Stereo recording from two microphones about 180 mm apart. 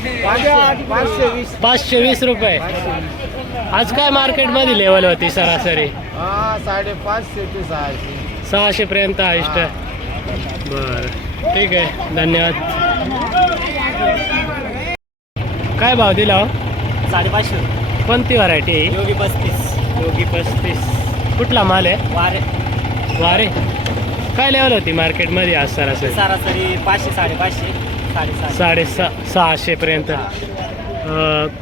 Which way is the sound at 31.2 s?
15° right (ahead or behind).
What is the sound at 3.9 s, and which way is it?
Speech, 20° right (ahead or behind).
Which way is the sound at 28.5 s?
15° right (ahead or behind).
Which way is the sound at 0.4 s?
50° right (ahead or behind).